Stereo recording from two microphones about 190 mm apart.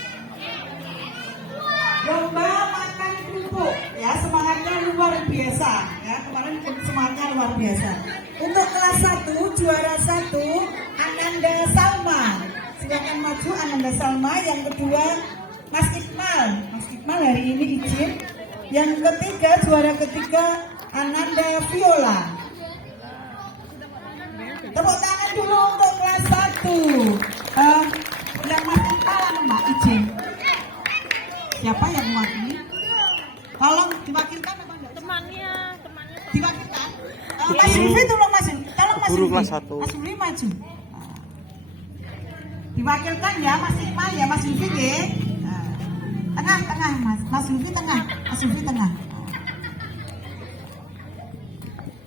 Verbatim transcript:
Lomba makan kerupuk, ya semangatnya luar biasa, ya kemarin semangatnya luar biasa. Untuk kelas satu juara satu Ananda Salma, silakan maju Ananda Salma. Yang kedua Mas Iqmal, Mas Iqmal hari ini izin. Yang ketiga juara ketiga Ananda Viola. Tepuk tangan dulu untuk kelas satu. Uh, yang Mas Iqmal Mbak izin. Siapa yang mewakili? Tolong diwakilkan apa enggak? Temannya, temannya. Diwakilkan? Uh, Mas Rifri tolong Mas. Tolong Mas Rifri. Mas Rifri maju. Nah. Diwakilkan ya Mas Iqmal ya Mas Rifri ya. Nah. Tengah, tengah Mas. Mas Rifri tengah. Mas Rifri tengah.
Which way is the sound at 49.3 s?
40° right (ahead or behind).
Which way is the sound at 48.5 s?
20° right (ahead or behind).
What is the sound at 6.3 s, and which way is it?
A woman's voice, 40° right (ahead or behind).